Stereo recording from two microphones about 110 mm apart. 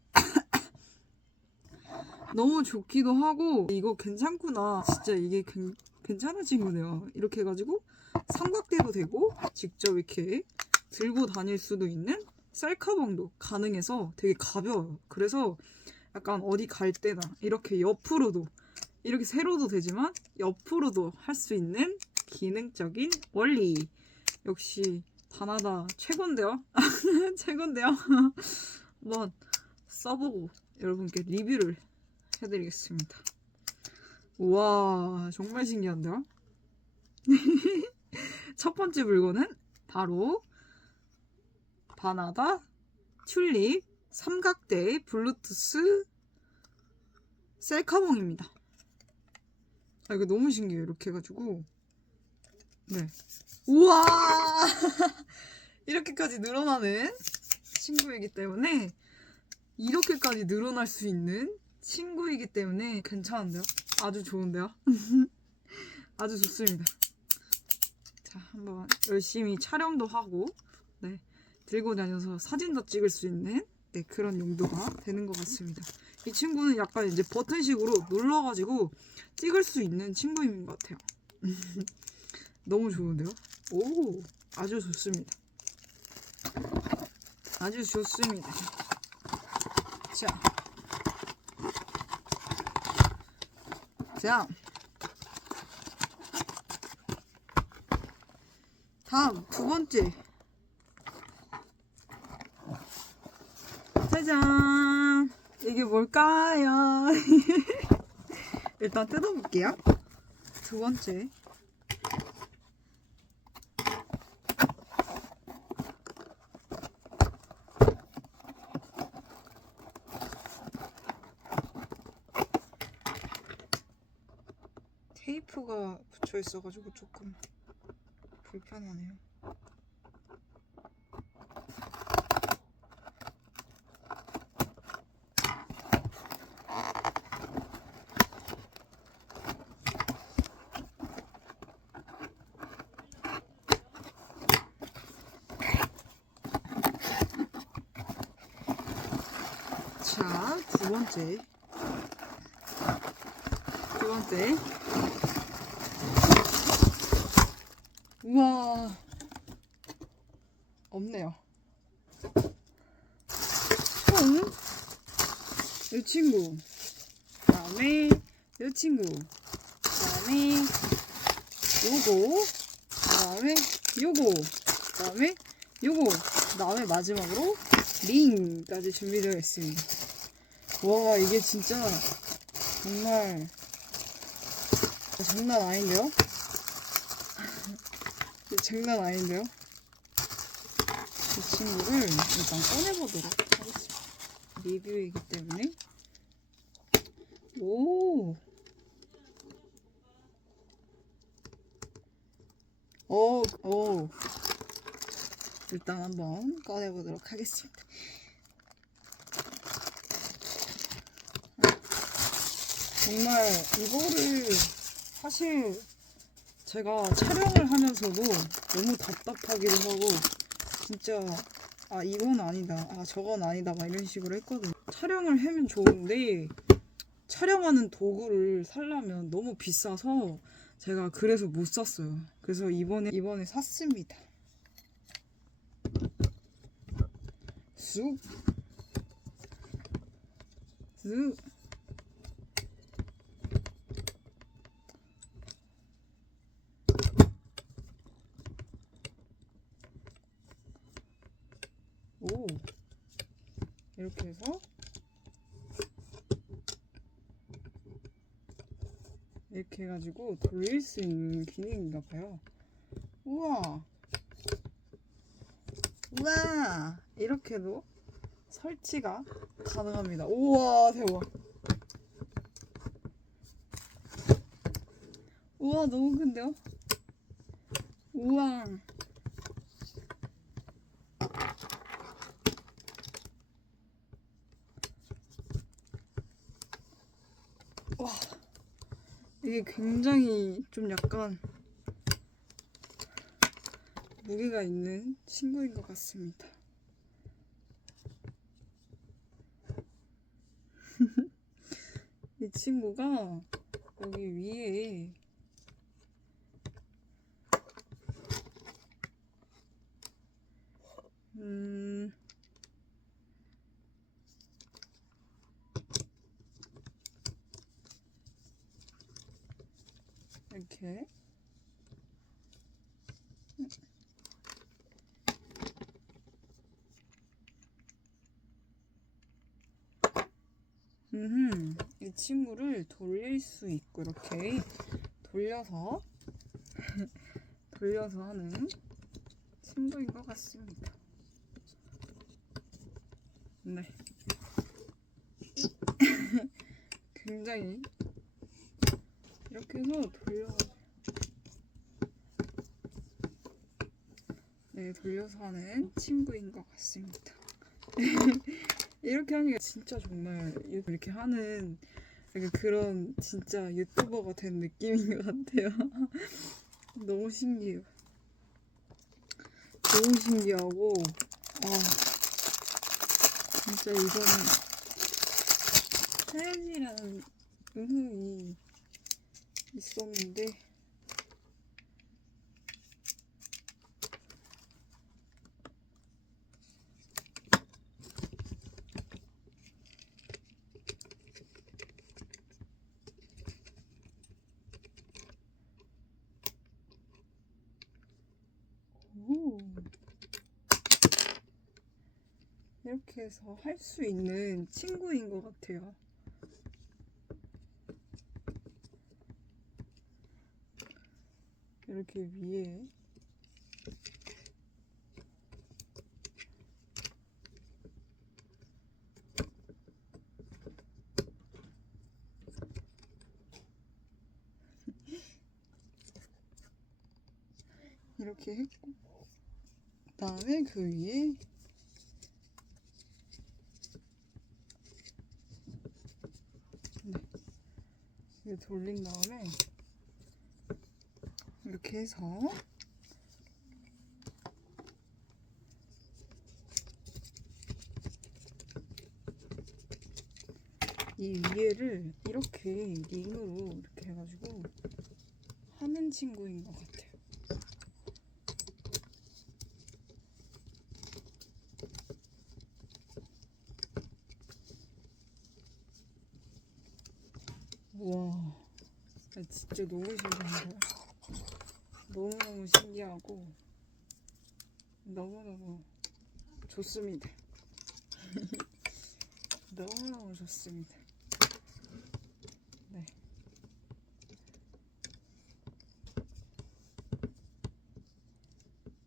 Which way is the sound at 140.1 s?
30° left (ahead or behind).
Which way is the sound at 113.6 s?
45° left (ahead or behind).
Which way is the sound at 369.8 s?
40° left (ahead or behind).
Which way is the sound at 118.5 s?
15° left (ahead or behind).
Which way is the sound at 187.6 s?
30° left (ahead or behind).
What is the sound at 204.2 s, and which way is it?
Crumpling, 40° left (ahead or behind).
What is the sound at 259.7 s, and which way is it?
Speech, 15° right (ahead or behind).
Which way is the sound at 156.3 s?
35° left (ahead or behind).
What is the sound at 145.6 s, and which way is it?
Dog, 35° left (ahead or behind).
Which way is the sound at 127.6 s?
35° left (ahead or behind).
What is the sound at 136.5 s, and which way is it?
Livestock, 40° left (ahead or behind).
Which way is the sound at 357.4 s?
45° left (ahead or behind).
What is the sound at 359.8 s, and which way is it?
Speech, 15° right (ahead or behind).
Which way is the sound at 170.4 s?
30° left (ahead or behind).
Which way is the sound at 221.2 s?
25° left (ahead or behind).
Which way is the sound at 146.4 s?
35° left (ahead or behind).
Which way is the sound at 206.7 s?
5° right (ahead or behind).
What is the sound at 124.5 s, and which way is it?
Computer keyboard, 40° left (ahead or behind).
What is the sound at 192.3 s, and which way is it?
Speech, centre (ahead or behind).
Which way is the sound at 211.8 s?
20° left (ahead or behind).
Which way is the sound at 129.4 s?
35° left (ahead or behind).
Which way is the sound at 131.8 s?
35° left (ahead or behind).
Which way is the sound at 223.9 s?
5° right (ahead or behind).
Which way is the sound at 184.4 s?
20° left (ahead or behind).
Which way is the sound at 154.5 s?
15° left (ahead or behind).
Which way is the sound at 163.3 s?
30° left (ahead or behind).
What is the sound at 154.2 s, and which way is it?
Speech, 25° left (ahead or behind).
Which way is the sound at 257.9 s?
25° left (ahead or behind).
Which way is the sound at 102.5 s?
25° left (ahead or behind).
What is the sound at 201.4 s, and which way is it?
Computer keyboard, 35° left (ahead or behind).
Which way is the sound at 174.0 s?
10° right (ahead or behind).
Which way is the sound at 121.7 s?
35° left (ahead or behind).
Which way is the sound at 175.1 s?
Centre (ahead or behind).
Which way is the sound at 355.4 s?
10° right (ahead or behind).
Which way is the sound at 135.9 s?
25° left (ahead or behind).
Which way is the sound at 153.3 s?
40° left (ahead or behind).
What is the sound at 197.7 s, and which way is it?
Speech, 5° right (ahead or behind).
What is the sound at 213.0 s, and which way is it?
Speech, 15° left (ahead or behind).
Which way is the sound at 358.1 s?
40° left (ahead or behind).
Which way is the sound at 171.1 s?
35° left (ahead or behind).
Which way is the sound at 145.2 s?
40° left (ahead or behind).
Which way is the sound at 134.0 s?
40° left (ahead or behind).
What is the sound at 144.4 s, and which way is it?
Scissors, 40° left (ahead or behind).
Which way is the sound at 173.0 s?
35° left (ahead or behind).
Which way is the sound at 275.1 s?
15° right (ahead or behind).